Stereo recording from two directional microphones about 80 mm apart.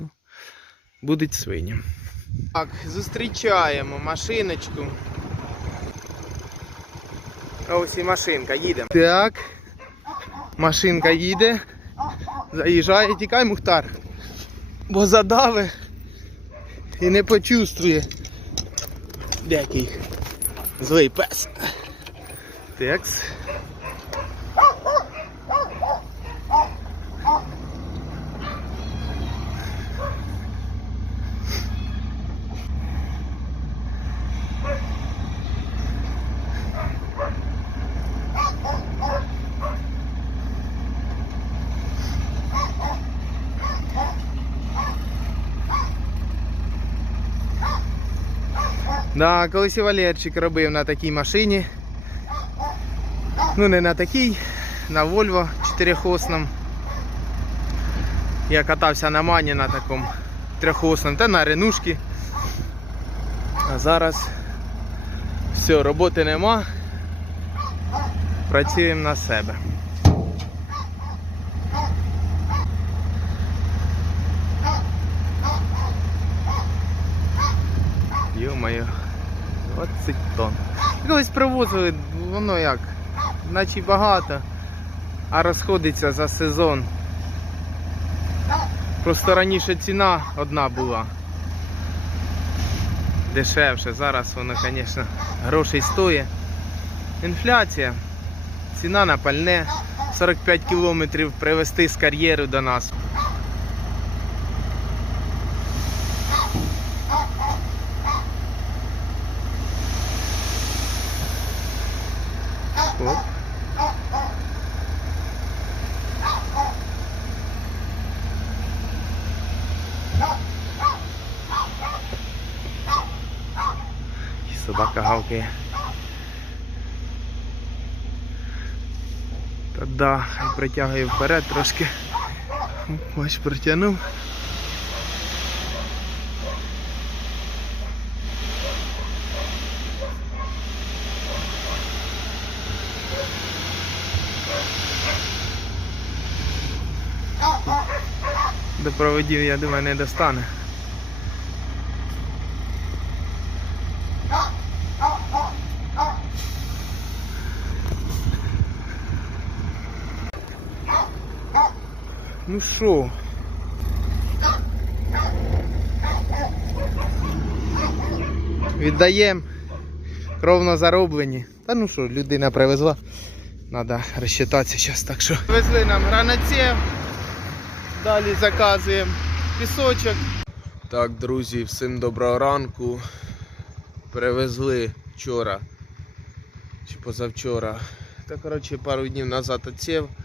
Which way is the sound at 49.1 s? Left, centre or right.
Right.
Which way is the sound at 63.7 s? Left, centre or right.
Right.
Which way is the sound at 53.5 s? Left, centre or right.
Right.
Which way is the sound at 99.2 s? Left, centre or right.
Right.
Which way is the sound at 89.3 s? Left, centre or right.
Right.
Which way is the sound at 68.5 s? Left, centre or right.
Right.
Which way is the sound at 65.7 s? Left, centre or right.
Centre.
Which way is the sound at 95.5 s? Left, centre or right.
Right.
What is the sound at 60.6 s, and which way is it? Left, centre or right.
Speech, right.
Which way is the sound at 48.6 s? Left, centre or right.
Right.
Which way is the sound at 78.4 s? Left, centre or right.
Centre.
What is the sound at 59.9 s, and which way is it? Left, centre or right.
Speech, centre.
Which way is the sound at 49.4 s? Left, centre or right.
Right.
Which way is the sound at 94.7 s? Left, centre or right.
Right.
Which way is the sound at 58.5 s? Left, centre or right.
Right.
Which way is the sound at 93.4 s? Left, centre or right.
Right.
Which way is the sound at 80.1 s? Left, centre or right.
Right.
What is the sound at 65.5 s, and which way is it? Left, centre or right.
Vehicle, right.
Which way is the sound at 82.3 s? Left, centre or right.
Right.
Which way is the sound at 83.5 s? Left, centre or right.
Right.